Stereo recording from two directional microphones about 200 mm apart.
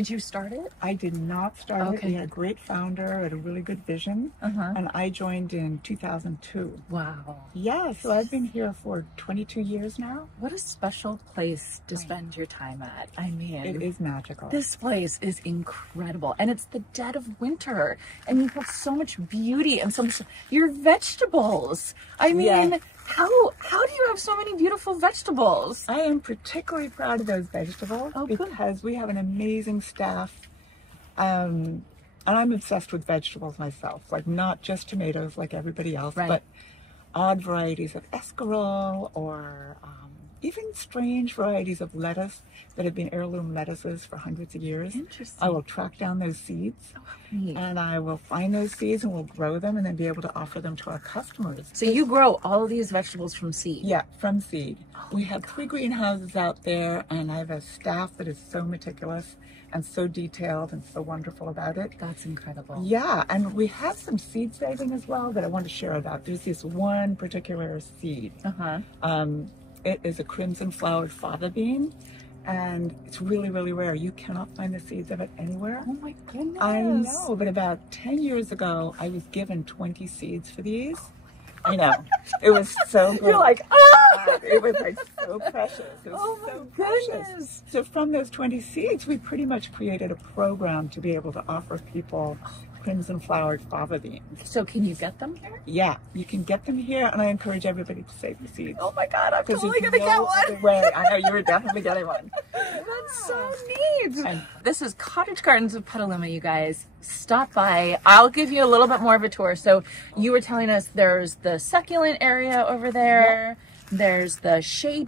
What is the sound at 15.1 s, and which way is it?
Speech, 15° right (ahead or behind).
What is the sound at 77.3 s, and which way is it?
Speech, 30° left (ahead or behind).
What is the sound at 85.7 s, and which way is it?
Speech, 15° right (ahead or behind).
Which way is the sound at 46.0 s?
35° left (ahead or behind).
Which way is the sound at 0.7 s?
40° left (ahead or behind).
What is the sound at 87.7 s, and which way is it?
Speech, 35° left (ahead or behind).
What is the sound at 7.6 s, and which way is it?
Speech, 35° left (ahead or behind).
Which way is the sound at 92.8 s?
35° left (ahead or behind).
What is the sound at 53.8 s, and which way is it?
Speech, 30° left (ahead or behind).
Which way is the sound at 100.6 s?
25° left (ahead or behind).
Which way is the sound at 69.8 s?
30° left (ahead or behind).